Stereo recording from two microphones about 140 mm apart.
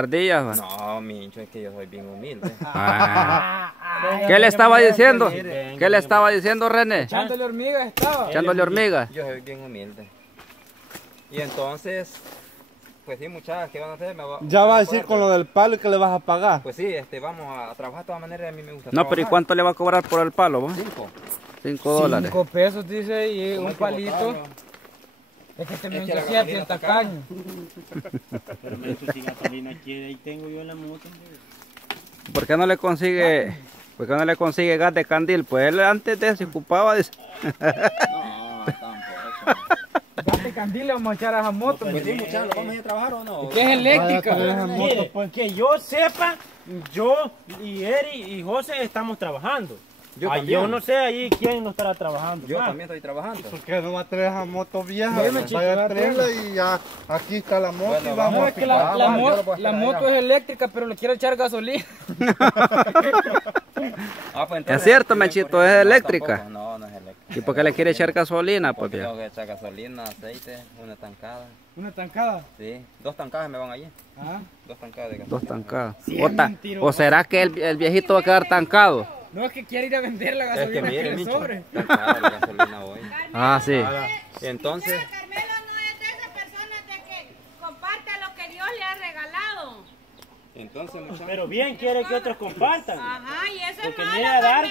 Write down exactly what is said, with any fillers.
ardillas. ¿Va? No, Mincho, es que yo soy bien humilde. Ah. ¿Qué le estaba diciendo? ¿Qué le estaba diciendo, René? Echándole hormigas estaba. Echándole hormigas. Yo soy bien humilde. Y entonces, pues sí, muchachas, ¿qué van a hacer? Me va, ya va a decir con lo del palo y que le vas a pagar. Pues sí, este, vamos a trabajar de todas maneras, a mí me gusta No, trabajar. Pero ¿y cuánto le va a cobrar por el palo? ¿Vos? Cinco. Cinco dólares. Cinco pesos, dice, y un palito. Es que te me ensucia bien tacaño. Pero me ensucia gasolina aquí, ahí tengo yo en la moto. ¿Por qué no le consigue, por qué no le consigue gas de candil? Pues él antes de se ocupaba de... No, tampoco. ¿Gas de candil le vamos a echar a esa moto? Pues sí, muchachos, ¿lo vamos a ir a trabajar o no? ¿Qué es eléctrica? Mire, porque yo sepa, yo y Eri y José estamos trabajando. Yo, Ay, yo no sé ahí quién no estará trabajando. Yo ah. también estoy trabajando. ¿Por qué no va a traer esa moto vieja? Sí, vaya a traerla y ya aquí está la moto. Bueno, y vamos no, a es que la, la, mo la moto es eléctrica, pero le quiero echar gasolina. ah, pues es cierto, Mechito, es eléctrica. Tampoco. No, no es eléctrica. ¿Y por qué le quiere echar gasolina? Porque pues, tengo que echar gasolina, aceite, una tancada. ¿Una tancada? Sí, dos tancadas me van allí. ¿Ah? Dos tancadas de gasolina. Dos tancadas. Sí, o, ¿O será que el, el viejito va a quedar tancado? No, es que quiere ir a vender la gasolina es que, mire, que le sobre. Tancada la gasolina hoy. Ah, sí. Ah, entonces... Señor Carmelo no es de esas personas de que comparte lo que Dios le ha regalado. Entonces, muchachos... Pero bien quiere que otros compartan. Ajá, y eso es malo. Porque mira, dar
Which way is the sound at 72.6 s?
10° right (ahead or behind).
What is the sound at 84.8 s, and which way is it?
Chatter, 80° right.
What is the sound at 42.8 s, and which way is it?
Speech, 50° left (ahead or behind).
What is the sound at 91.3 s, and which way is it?
Speech, 80° left.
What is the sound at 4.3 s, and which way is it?
Speech, 5° left (ahead or behind).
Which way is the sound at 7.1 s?
25° right (ahead or behind).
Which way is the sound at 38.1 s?
50° left (ahead or behind).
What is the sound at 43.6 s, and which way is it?
Speech, 45° right (ahead or behind).